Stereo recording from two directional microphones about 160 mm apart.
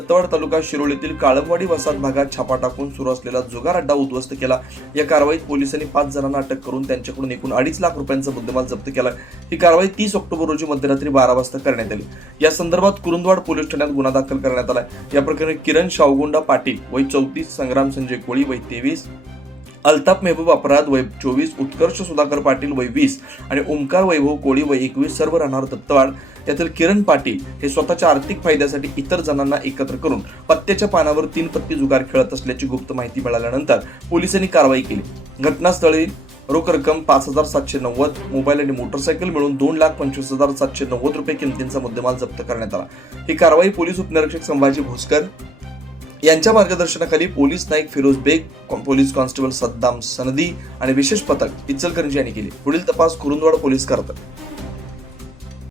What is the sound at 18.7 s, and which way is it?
A man's voice, 15° right (ahead or behind).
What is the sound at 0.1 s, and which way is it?
Speech, 15° right (ahead or behind).